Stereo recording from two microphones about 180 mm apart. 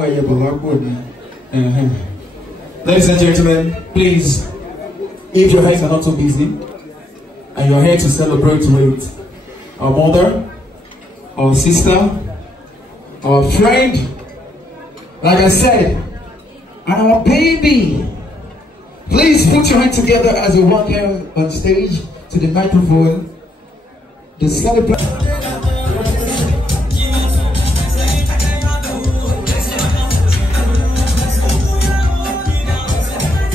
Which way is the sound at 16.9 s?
65° left (ahead or behind).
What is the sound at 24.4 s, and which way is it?
A man's voice, 65° left (ahead or behind).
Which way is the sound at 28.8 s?
55° left (ahead or behind).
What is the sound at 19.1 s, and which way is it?
A man's voice, 60° left (ahead or behind).